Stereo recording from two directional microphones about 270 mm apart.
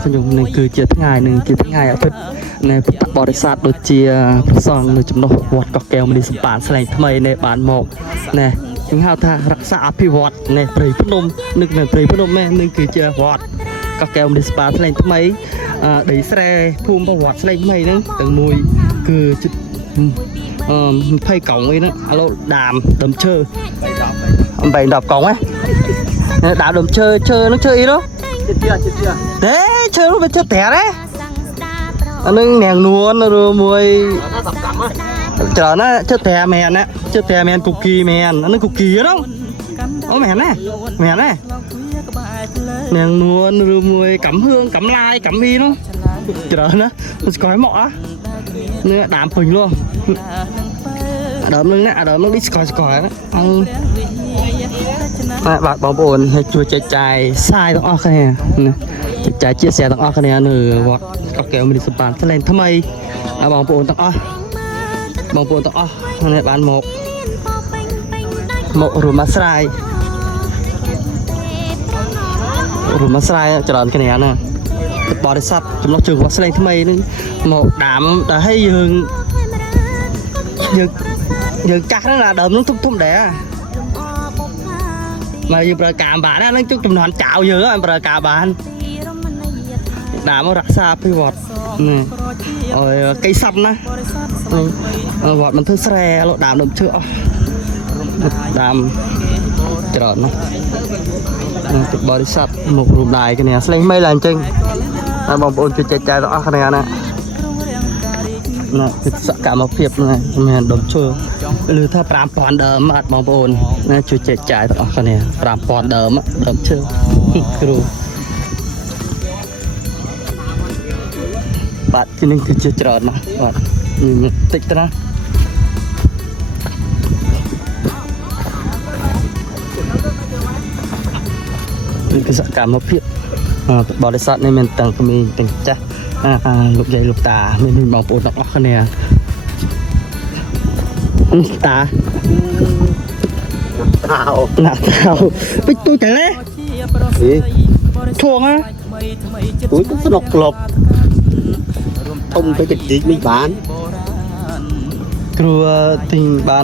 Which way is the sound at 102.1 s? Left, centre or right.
Right.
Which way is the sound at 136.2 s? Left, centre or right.
Centre.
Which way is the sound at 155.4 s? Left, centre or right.
Right.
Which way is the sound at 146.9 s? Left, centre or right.
Centre.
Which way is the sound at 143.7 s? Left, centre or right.
Centre.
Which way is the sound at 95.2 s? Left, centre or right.
Right.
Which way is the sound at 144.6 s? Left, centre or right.
Right.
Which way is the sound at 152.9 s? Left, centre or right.
Centre.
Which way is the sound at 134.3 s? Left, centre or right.
Centre.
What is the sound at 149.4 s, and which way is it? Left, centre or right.
Speech, centre.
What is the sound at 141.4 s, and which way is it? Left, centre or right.
Speech, right.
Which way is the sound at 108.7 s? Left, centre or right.
Centre.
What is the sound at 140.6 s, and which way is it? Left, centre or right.
Music, centre.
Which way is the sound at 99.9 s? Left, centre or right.
Right.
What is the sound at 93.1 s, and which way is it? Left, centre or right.
Speech, right.